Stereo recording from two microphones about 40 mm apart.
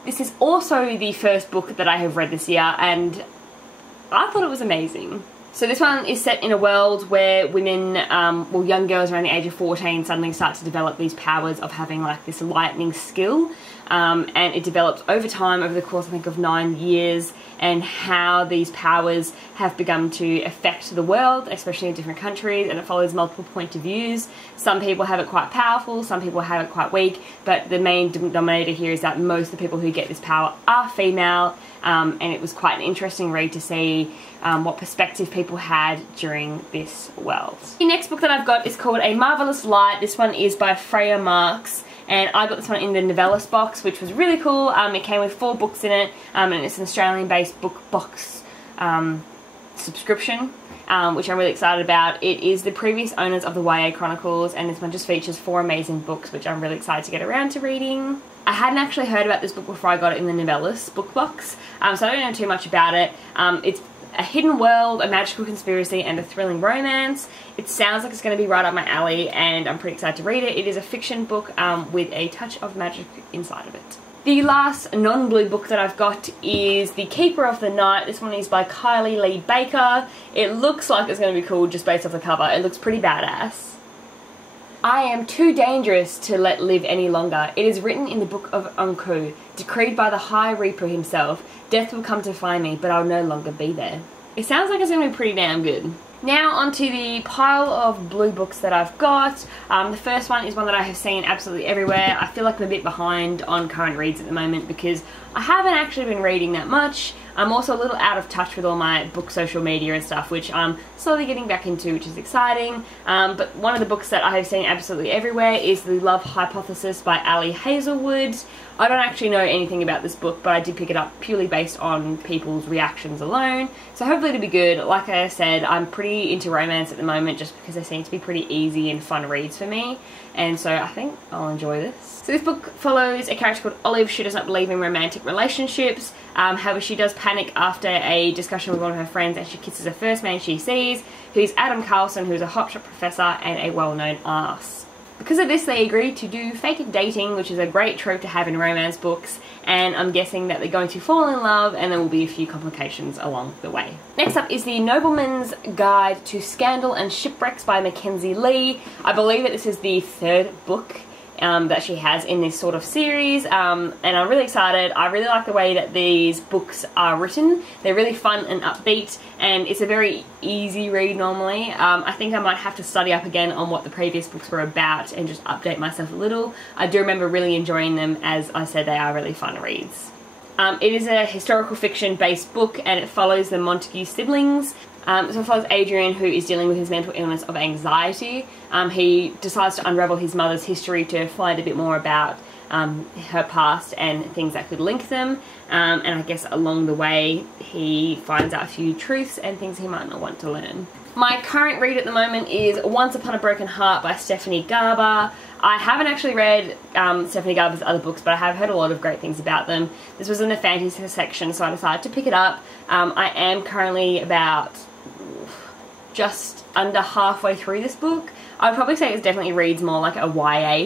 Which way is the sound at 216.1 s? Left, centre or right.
Centre.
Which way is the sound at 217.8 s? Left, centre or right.
Centre.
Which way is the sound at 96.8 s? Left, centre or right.
Centre.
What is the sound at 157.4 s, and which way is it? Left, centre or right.
Speech, centre.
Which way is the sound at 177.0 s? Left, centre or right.
Centre.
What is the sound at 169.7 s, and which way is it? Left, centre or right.
A woman's voice, centre.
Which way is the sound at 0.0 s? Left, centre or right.
Centre.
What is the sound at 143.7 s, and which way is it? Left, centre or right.
Speech, centre.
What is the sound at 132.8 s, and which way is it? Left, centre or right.
Speech, centre.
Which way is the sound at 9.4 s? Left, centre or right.
Centre.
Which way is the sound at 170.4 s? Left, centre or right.
Centre.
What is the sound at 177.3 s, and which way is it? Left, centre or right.
A woman's voice, centre.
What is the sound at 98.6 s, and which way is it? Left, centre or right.
A woman's voice, centre.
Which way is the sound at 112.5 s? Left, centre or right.
Centre.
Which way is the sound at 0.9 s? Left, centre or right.
Centre.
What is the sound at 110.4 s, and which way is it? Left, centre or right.
Speech, centre.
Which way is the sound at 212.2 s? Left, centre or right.
Centre.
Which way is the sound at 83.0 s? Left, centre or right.
Centre.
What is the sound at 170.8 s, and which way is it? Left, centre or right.
A woman's voice, centre.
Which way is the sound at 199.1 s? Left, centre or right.
Left.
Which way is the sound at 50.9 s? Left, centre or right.
Centre.